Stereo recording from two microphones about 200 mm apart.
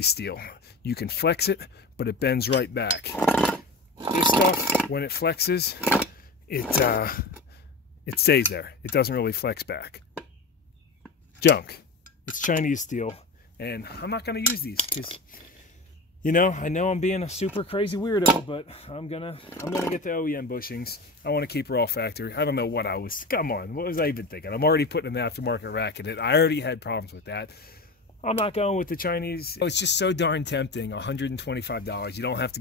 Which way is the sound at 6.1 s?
45° left (ahead or behind).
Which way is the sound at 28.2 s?
30° left (ahead or behind).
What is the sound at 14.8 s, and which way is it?
Speech, 25° left (ahead or behind).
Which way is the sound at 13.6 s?
55° left (ahead or behind).